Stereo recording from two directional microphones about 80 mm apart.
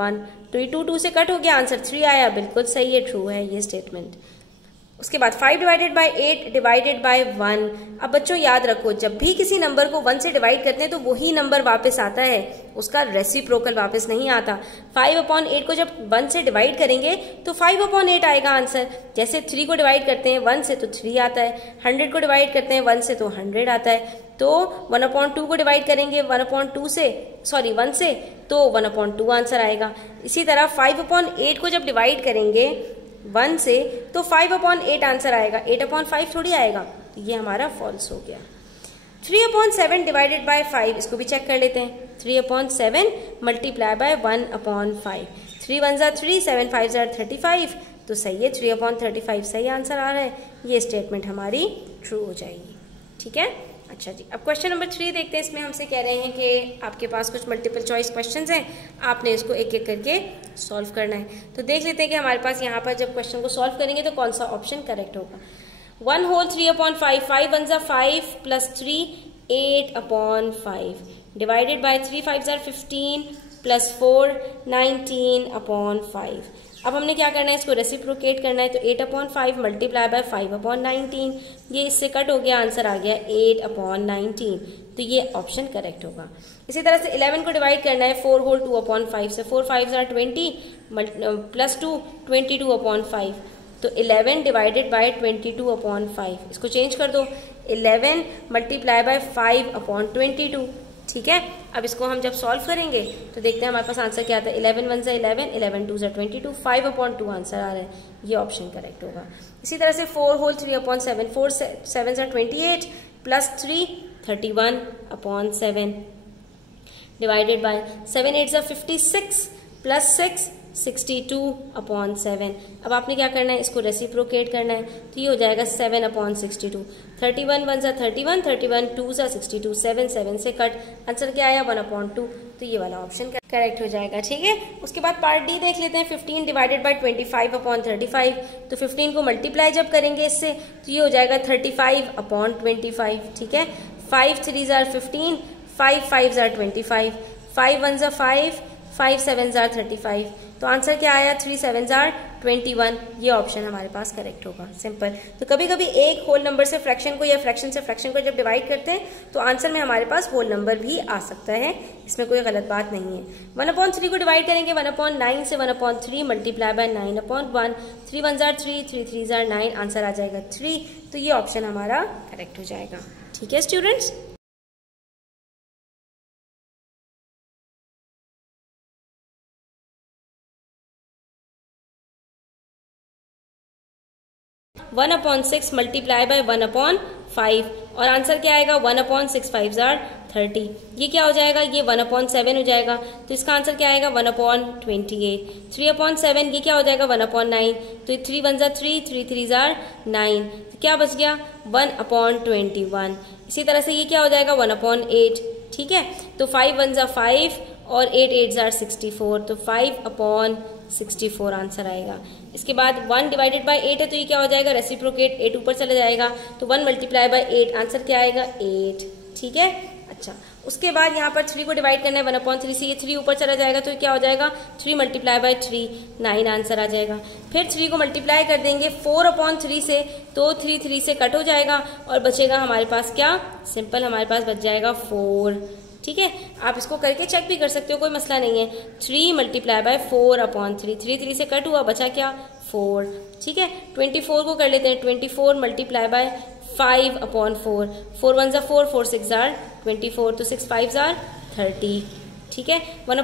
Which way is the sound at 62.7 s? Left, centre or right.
Left.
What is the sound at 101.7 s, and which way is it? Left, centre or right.
A woman's voice, centre.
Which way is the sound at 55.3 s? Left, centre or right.
Left.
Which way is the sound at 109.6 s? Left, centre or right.
Left.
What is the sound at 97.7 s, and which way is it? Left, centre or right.
A woman's voice, left.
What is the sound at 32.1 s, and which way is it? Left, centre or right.
A woman's voice, left.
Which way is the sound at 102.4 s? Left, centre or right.
Left.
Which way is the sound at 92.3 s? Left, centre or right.
Left.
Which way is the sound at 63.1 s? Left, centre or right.
Left.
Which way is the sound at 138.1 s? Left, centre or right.
Left.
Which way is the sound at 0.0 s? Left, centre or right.
Left.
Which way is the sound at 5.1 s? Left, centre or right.
Left.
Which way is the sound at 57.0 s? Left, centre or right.
Right.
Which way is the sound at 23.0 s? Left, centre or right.
Left.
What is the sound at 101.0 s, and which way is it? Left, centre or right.
A woman's voice, left.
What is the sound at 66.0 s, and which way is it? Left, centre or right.
A woman's voice, left.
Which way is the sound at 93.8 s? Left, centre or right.
Left.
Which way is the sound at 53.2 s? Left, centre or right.
Left.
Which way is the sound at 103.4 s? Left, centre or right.
Left.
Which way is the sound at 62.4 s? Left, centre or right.
Centre.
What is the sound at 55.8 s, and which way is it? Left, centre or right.
A woman's voice, left.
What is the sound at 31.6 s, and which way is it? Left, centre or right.
A woman's voice, centre.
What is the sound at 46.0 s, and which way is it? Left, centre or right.
A woman's voice, left.